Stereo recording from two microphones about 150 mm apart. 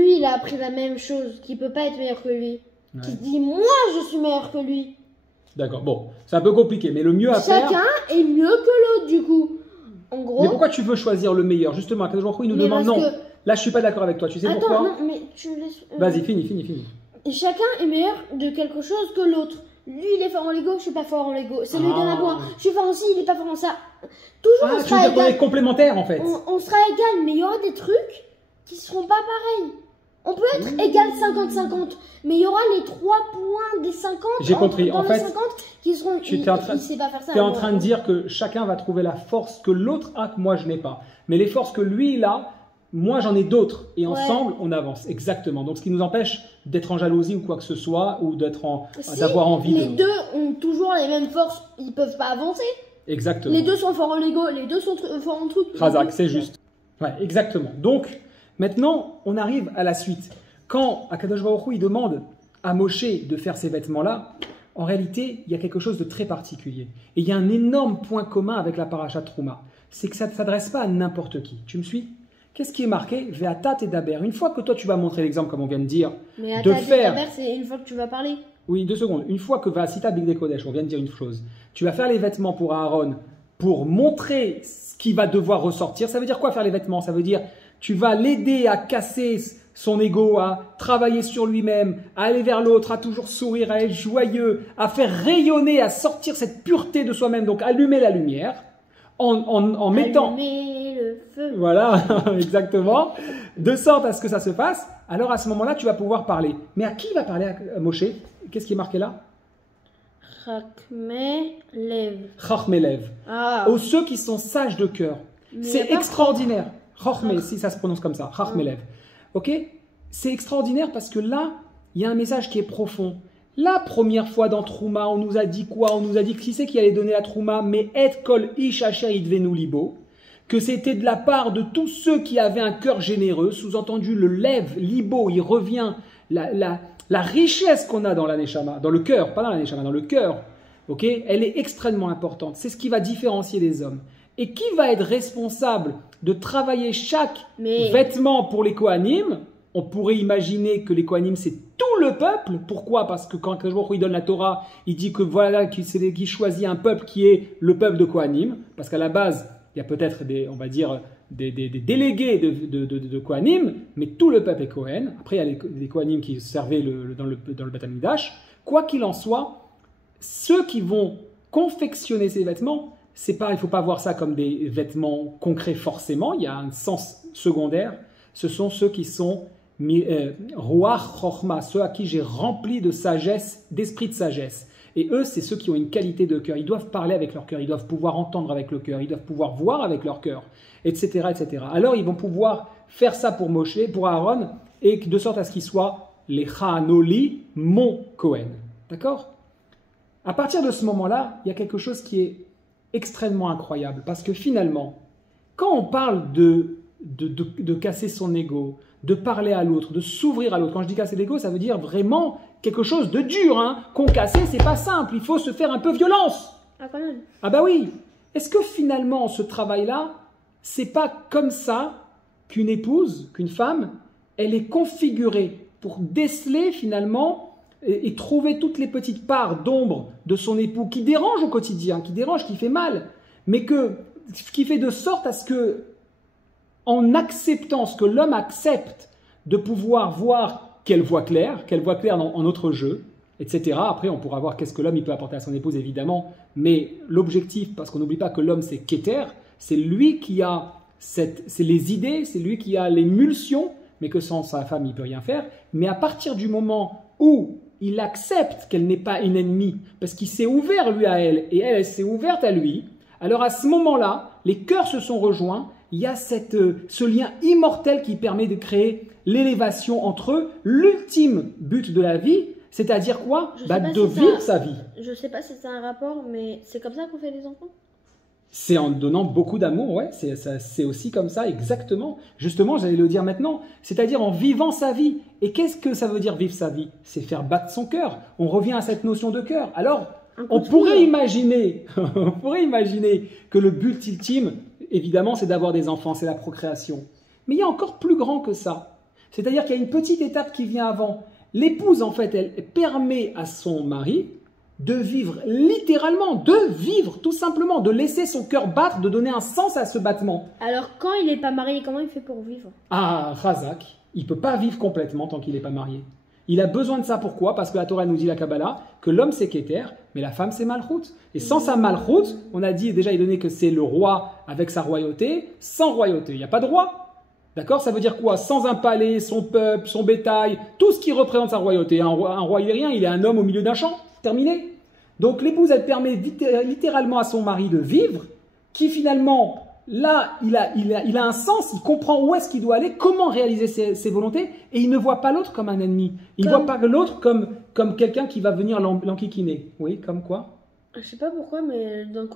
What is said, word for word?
Lui, il a appris la même chose, qu'il peut pas être meilleur que lui. Ouais. Qui se dit, moi, je suis meilleur que lui. D'accord, bon, c'est un peu compliqué, mais le mieux à Chacun faire... Chacun est mieux que l'autre, du coup. En gros... Mais pourquoi tu veux choisir le meilleur? Justement, Akadosh Baruch Hu, il nous demande non. Que... Là, je suis pas d'accord avec toi, tu sais Attends, pourquoi? Non, mais tu me laisses... Euh... Vas-y, fini, fini, fini. Et chacun est meilleur de quelque chose que l'autre. Lui, il est fort en Lego, je suis pas fort en Lego. Ça lui donne un point. Je suis fort en ci, il est pas fort en ça. Toujours, ah, on sera égal. On est complémentaires, en fait. On, on sera égal, mais il y aura des trucs qui seront pas pareils. On peut être mmh. égal cinquante cinquante, mais il y aura les trois points des cinquante. J'ai compris. En fait, cinquante qui seront. Tu es en train, tu es en train de dire que chacun va trouver la force que l'autre a, que moi je n'ai pas. Mais les forces que lui il a, moi j'en ai d'autres. Et ouais. ensemble, on avance. Exactement. Donc ce qui nous empêche d'être en jalousie ou quoi que ce soit, ou d'être en, si d'avoir envie. Les de... deux ont toujours les mêmes forces, ils peuvent pas avancer. Exactement. Les deux sont forts en Lego, les deux sont forts en truc. Razak, c'est juste. Ouais, exactement. Donc. Maintenant, on arrive à la suite. Quand Akadosh Baruch Hu, il demande à Moshe de faire ces vêtements-là, en réalité, il y a quelque chose de très particulier. Et il y a un énorme point commun avec la paracha Trouma. C'est que ça ne s'adresse pas à n'importe qui. Tu me suis? Qu'est-ce qui est marqué? Ve'ata tedaber. Une fois que toi, tu vas montrer l'exemple, comme on vient de dire, Mais de faire... Mais c'est une fois que tu vas parler. Oui, deux secondes. Une fois que Va'asita bigdei kodesh, on vient de dire une chose. Tu vas faire les vêtements pour Aaron, pour montrer ce qui va devoir ressortir. Ça veut dire quoi faire les vêtements? Ça veut dire... Tu vas l'aider à casser son ego, à travailler sur lui-même, à aller vers l'autre, à toujours sourire, à être joyeux, à faire rayonner, à sortir cette pureté de soi-même, donc allumer la lumière, en, en, en mettant... Allumer le feu. Voilà, exactement. De sorte à ce que ça se fasse, alors à ce moment-là, tu vas pouvoir parler. Mais à qui va parler à Moshe? Qu'est-ce qui est marqué là? Chachmei Lev. Chachmei Lev. Ah. Aux ceux qui sont sages de cœur. C'est extraordinaire. Chachmei, si ça se prononce comme ça, Chachmei Lev. Ok? C'est extraordinaire parce que là, il y a un message qui est profond. La première fois dans Trouma, on nous a dit quoi? On nous a dit qui c'est qui allait donner la Trouma? Mais et kol ish asher yidvenu libo, que c'était de la part de tous ceux qui avaient un cœur généreux, sous-entendu le lève, libo, il revient, la, la, la richesse qu'on a dans la neshama, dans le cœur, pas dans la neshama, dans le cœur, ok? Elle est extrêmement importante. C'est ce qui va différencier les hommes. Et qui va être responsable de travailler chaque Mais... vêtement pour les Kohanim? On pourrait imaginer que les Kohanim, c'est tout le peuple. Pourquoi? Parce que quand il donne la Torah, il dit que voilà, qu'il choisit un peuple qui est le peuple de Kohanim. Parce qu'à la base, il y a peut-être des, on va dire, des, des, des délégués de, de, de, de Kohanim, mais tout le peuple est Kohen. Après, il y a les, les Kohanim qui servaient le, dans le, dans le Beth Amikdash. Quoi qu'il en soit, ceux qui vont confectionner ces vêtements, c'est pas, il ne faut pas voir ça comme des vêtements concrets forcément, il y a un sens secondaire. Ce sont ceux qui sont euh, Ruach Chochma, ceux à qui j'ai rempli de sagesse, d'esprit de sagesse. Et eux, c'est ceux qui ont une qualité de cœur. Ils doivent parler avec leur cœur, ils doivent pouvoir entendre avec le cœur, ils doivent pouvoir voir avec leur cœur. et cetera, et cetera. Alors, ils vont pouvoir faire ça pour Moshe, pour Aaron, et de sorte à ce qu'ils soient les Chanoli, mon Kohen. D'accord? À partir de ce moment-là, il y a quelque chose qui est extrêmement incroyable, parce que finalement, quand on parle de, de, de, de casser son ego, de parler à l'autre, de s'ouvrir à l'autre, quand je dis casser l'ego, ça veut dire vraiment quelque chose de dur, hein. Qu'on casser, c'est pas simple, il faut se faire un peu violence. Ah, quand même. Ah bah oui. Est-ce que finalement, ce travail-là, c'est pas comme ça qu'une épouse, qu'une femme, elle est configurée pour déceler finalement et, et trouver toutes les petites parts d'ombre de son époux qui dérangent au quotidien, qui dérangent, qui fait mal, mais que, qui fait de sorte à ce que, en acceptant ce que l'homme accepte de pouvoir voir qu'elle voit clair, qu'elle voit clair en notre jeu, et cetera. Après, on pourra voir qu'est-ce que l'homme il peut apporter à son épouse, évidemment, mais l'objectif, parce qu'on n'oublie pas que l'homme c'est Keter, c'est lui qui a cette, c'est les idées, c'est lui qui a l'émulsion, mais que sans sa femme, il ne peut rien faire. Mais à partir du moment où il accepte qu'elle n'est pas une ennemie, parce qu'il s'est ouvert lui à elle, et elle, elle s'est ouverte à lui, alors à ce moment-là, les cœurs se sont rejoints, il y a cette, ce lien immortel qui permet de créer l'élévation entre eux, l'ultime but de la vie, c'est-à-dire quoi? Bah, de si vivre sa vie. Je ne sais pas si c'est un rapport, mais c'est comme ça qu'on fait les enfants? C'est en donnant beaucoup d'amour, ouais, c'est aussi comme ça, exactement. Justement, j'allais le dire maintenant, c'est-à-dire en vivant sa vie. Et qu'est-ce que ça veut dire vivre sa vie? C'est faire battre son cœur. On revient à cette notion de cœur. Alors, on pourrait imaginer, on pourrait imaginer que le but ultime, évidemment, c'est d'avoir des enfants, c'est la procréation. Mais il y a encore plus grand que ça. C'est-à-dire qu'il y a une petite étape qui vient avant. L'épouse, en fait, elle permet à son mari de vivre littéralement, de vivre tout simplement, de laisser son cœur battre, de donner un sens à ce battement. Alors, quand il n'est pas marié, comment il fait pour vivre? Ah, Razak, il ne peut pas vivre complètement tant qu'il n'est pas marié. Il a besoin de ça, pourquoi? Parce que la Torah nous dit, la Kabbalah, que l'homme c'est Keter, mais la femme c'est Malchut. Et sans sa Malchut, on a dit déjà, il donnait que c'est le roi avec sa royauté, sans royauté, il n'y a pas de roi. D'accord? Ça veut dire quoi? Sans un palais, son peuple, son bétail, tout ce qui représente sa royauté. Un roi, un roi il est rien, il est un homme au milieu d'un champ. Terminé. Donc l'épouse, elle permet littéralement à son mari de vivre, qui finalement, là, il a, il a, il a un sens, il comprend où est-ce qu'il doit aller, comment réaliser ses, ses volontés, et il ne voit pas l'autre comme un ennemi. Il ne comme... voit pas l'autre comme, comme quelqu'un qui va venir l'enquiquiner. Oui, comme quoi? Je sais pas pourquoi, mais d'un coup,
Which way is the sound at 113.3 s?
15° right (ahead or behind).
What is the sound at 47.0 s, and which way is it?
Speech, 5° left (ahead or behind).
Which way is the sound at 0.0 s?
20° right (ahead or behind).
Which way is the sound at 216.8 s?
15° right (ahead or behind).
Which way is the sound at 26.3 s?
15° right (ahead or behind).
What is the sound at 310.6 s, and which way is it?
A woman's voice, 10° right (ahead or behind).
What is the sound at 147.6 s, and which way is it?
Speech, 15° right (ahead or behind).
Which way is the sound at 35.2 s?
15° right (ahead or behind).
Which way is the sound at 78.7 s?
5° left (ahead or behind).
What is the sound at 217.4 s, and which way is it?
Speech, 10° left (ahead or behind).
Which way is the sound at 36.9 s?
20° right (ahead or behind).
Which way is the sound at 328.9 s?
10° left (ahead or behind).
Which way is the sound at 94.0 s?
10° left (ahead or behind).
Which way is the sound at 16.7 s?
20° right (ahead or behind).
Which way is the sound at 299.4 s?
15° left (ahead or behind).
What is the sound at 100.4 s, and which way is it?
Female singing, 20° right (ahead or behind).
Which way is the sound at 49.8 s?
15° right (ahead or behind).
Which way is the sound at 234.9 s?
10° left (ahead or behind).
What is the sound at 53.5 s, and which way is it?
Speech, 15° right (ahead or behind).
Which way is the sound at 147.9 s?
10° left (ahead or behind).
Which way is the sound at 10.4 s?
5° left (ahead or behind).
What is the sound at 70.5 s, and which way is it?
Speech, 15° left (ahead or behind).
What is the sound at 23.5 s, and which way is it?
A woman's voice, 20° right (ahead or behind).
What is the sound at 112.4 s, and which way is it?
Speech, 10° left (ahead or behind).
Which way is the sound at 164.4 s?
10° left (ahead or behind).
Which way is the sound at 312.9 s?
10° left (ahead or behind).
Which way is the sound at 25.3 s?
5° left (ahead or behind).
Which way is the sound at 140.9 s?
5° left (ahead or behind).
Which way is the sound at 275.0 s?
10° right (ahead or behind).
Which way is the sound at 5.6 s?
5° left (ahead or behind).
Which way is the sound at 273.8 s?
Centre (ahead or behind).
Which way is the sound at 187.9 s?
5° left (ahead or behind).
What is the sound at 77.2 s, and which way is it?
A woman's voice, 15° right (ahead or behind).